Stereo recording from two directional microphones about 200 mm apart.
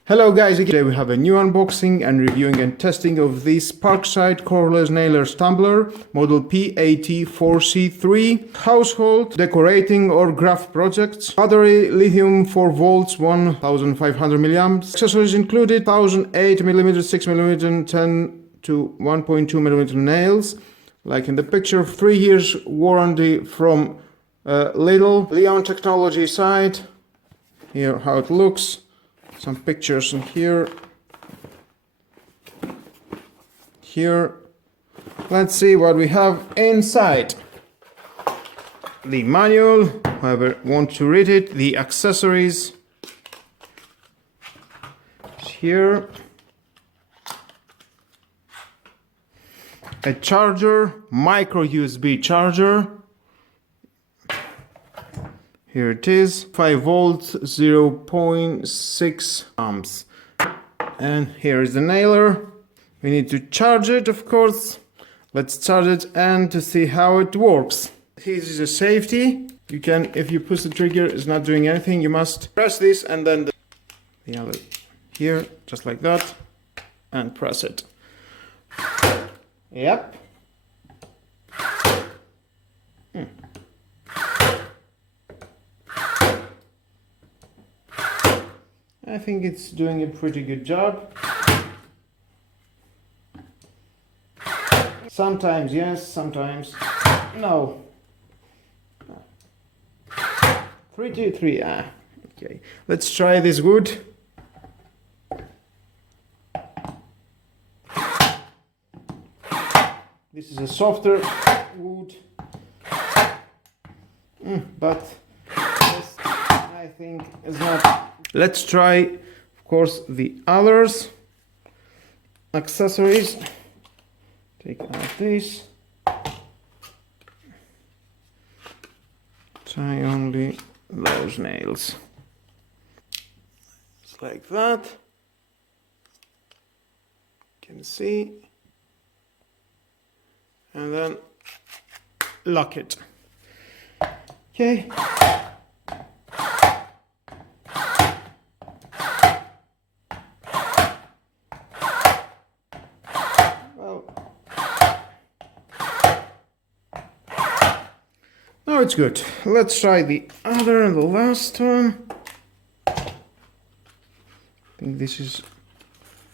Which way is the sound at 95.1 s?
40° right (ahead or behind).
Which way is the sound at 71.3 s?
45° right (ahead or behind).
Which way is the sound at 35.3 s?
35° right (ahead or behind).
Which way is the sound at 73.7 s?
5° right (ahead or behind).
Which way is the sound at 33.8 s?
35° right (ahead or behind).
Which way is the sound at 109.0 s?
5° right (ahead or behind).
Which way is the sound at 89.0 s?
45° right (ahead or behind).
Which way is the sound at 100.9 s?
40° right (ahead or behind).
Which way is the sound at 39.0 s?
45° right (ahead or behind).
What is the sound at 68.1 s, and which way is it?
Speech, 50° right (ahead or behind).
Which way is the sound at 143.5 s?
50° right (ahead or behind).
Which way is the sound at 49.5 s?
45° right (ahead or behind).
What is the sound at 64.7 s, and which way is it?
Speech, 30° right (ahead or behind).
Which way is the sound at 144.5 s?
45° right (ahead or behind).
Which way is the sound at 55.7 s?
45° right (ahead or behind).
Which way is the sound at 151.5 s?
Centre (ahead or behind).